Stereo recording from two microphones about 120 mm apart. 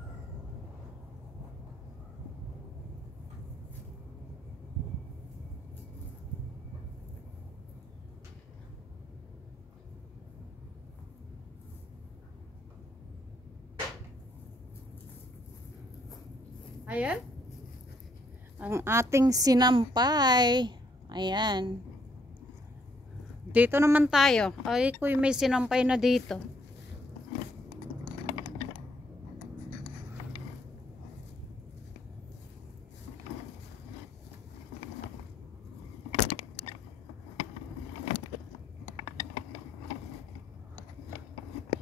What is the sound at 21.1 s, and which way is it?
A woman's voice, 40° right (ahead or behind).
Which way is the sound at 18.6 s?
20° right (ahead or behind).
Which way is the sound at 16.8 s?
10° right (ahead or behind).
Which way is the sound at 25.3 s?
5° right (ahead or behind).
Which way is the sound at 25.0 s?
15° right (ahead or behind).